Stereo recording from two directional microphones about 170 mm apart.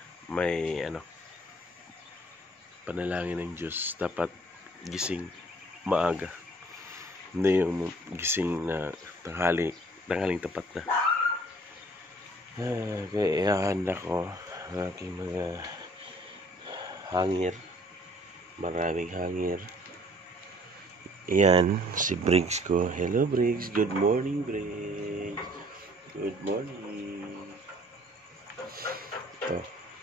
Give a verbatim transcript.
may ano, panalangin ng Diyos, dapat gising maaga. Hindi yung gising na tanghali, tanghaling tapat na. Ah, kaya ihahanda ko ang aking mga hangir. Maraming hangir. Ayan, si Briggs ko. Hello Briggs, good morning Briggs. Good morning. Ito.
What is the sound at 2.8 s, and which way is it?
Speech, 10° right (ahead or behind).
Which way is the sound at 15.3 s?
20° right (ahead or behind).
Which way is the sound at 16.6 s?
25° right (ahead or behind).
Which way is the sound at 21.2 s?
45° right (ahead or behind).